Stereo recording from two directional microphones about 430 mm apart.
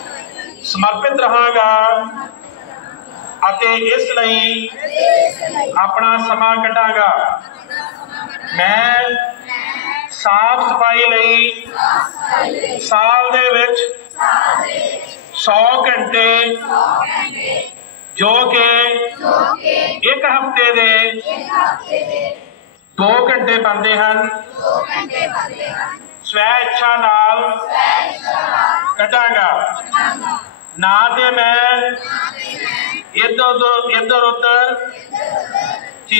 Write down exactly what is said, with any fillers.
समर्पित रहांगा ਅਤੇ ਇਸ ਲਈ अपना समा कटांगा। मैं साफ सफाई लई साल दे विच सौ घंटे जो कि एक हफ्ते दे दो घंटे बनते हैं स्वै इच्छा नाल कटांगा। ना ते मैं इधर इधर उधर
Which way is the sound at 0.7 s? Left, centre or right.
Right.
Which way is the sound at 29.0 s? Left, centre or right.
Right.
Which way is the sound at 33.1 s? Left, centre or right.
Right.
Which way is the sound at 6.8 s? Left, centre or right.
Right.